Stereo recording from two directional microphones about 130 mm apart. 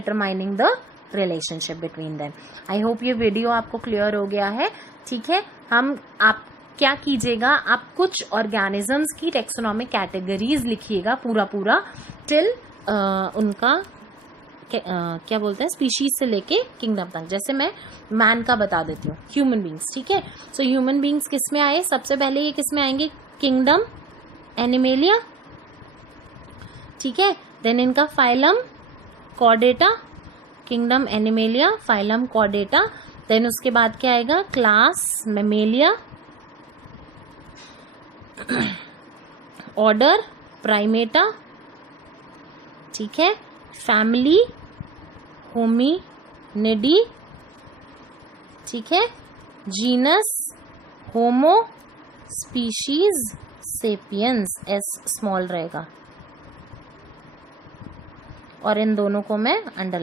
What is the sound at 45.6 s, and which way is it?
A woman's voice, 45° right (ahead or behind).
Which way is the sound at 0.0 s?
20° right (ahead or behind).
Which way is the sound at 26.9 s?
35° right (ahead or behind).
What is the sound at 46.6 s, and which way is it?
A woman's voice, 35° right (ahead or behind).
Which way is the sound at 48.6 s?
35° right (ahead or behind).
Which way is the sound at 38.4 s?
40° right (ahead or behind).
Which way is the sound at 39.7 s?
45° right (ahead or behind).